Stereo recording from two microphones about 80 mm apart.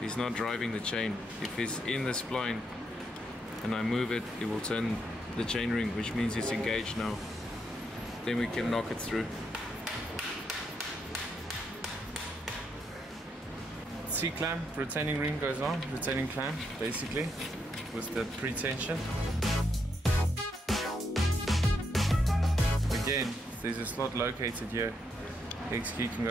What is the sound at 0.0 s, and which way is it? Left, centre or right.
Speech, centre.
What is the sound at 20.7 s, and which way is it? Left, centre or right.
Music, centre.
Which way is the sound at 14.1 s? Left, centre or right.
Centre.